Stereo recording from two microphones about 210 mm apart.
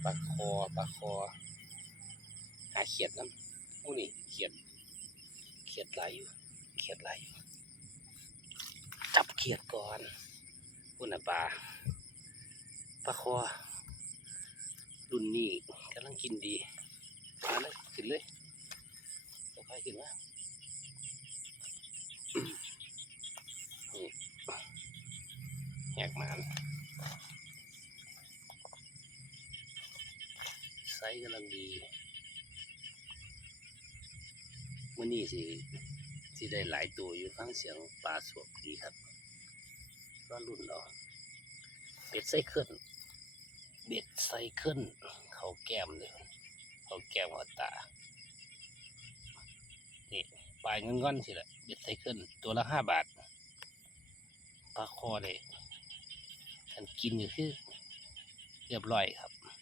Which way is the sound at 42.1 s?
15° right (ahead or behind).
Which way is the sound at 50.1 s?
5° right (ahead or behind).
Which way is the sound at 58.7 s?
5° right (ahead or behind).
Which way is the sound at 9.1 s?
25° right (ahead or behind).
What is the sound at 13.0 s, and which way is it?
Speech, 15° right (ahead or behind).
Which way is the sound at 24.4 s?
10° right (ahead or behind).